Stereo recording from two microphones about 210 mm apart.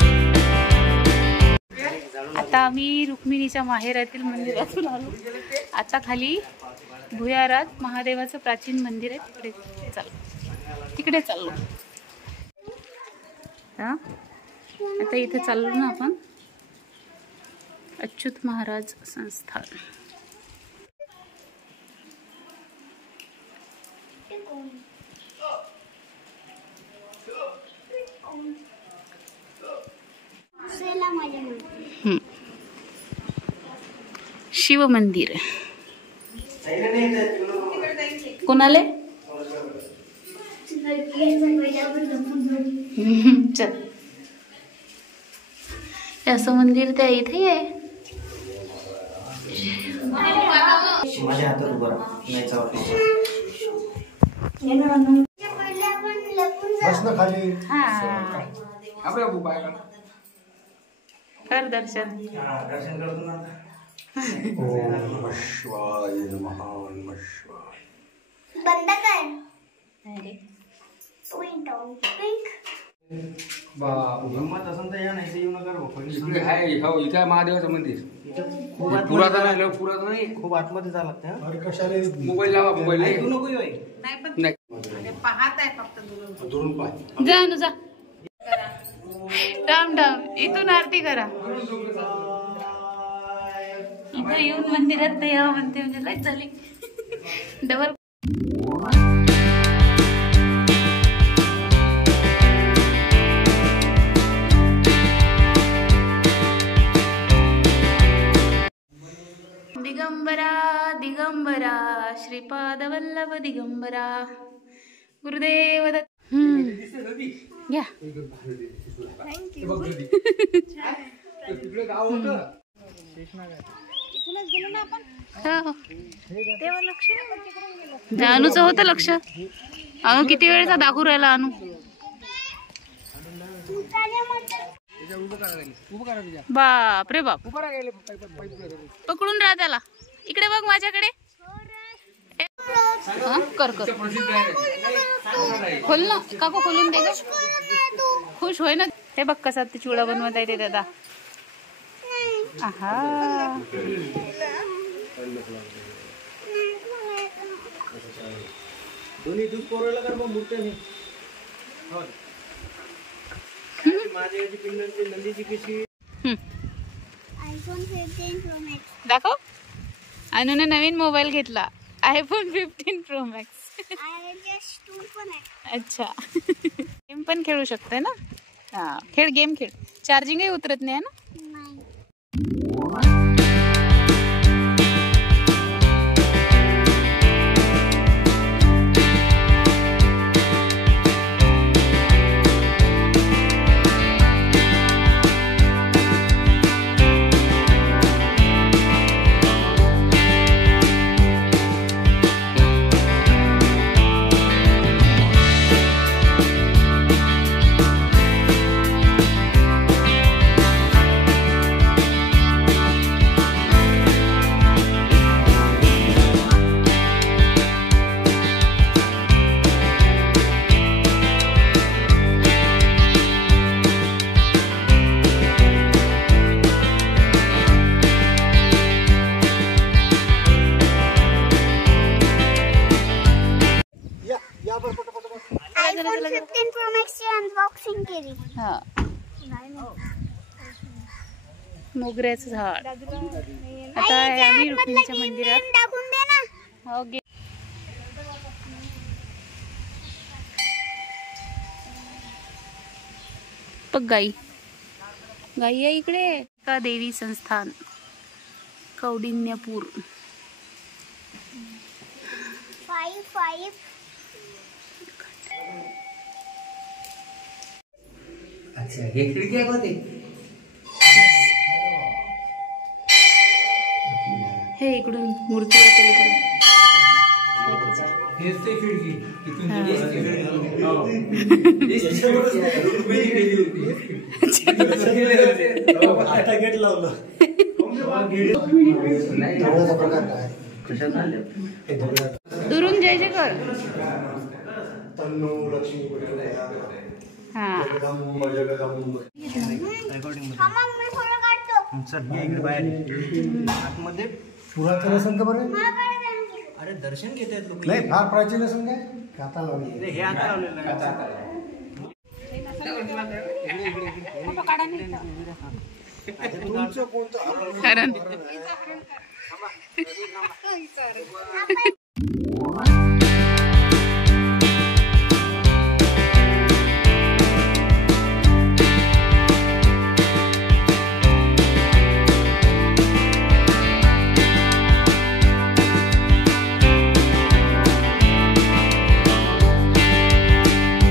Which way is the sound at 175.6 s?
10° right (ahead or behind).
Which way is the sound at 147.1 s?
45° right (ahead or behind).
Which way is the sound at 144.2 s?
40° right (ahead or behind).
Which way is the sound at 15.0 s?
15° right (ahead or behind).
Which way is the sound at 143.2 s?
20° right (ahead or behind).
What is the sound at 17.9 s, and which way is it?
Speech, 15° right (ahead or behind).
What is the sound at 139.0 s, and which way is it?
Speech, centre (ahead or behind).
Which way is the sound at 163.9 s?
10° right (ahead or behind).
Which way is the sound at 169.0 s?
5° right (ahead or behind).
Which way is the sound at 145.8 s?
15° right (ahead or behind).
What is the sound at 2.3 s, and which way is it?
Speech, 5° right (ahead or behind).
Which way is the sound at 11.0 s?
15° right (ahead or behind).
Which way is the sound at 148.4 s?
5° right (ahead or behind).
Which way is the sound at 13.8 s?
10° right (ahead or behind).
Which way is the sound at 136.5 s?
5° right (ahead or behind).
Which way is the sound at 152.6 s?
10° right (ahead or behind).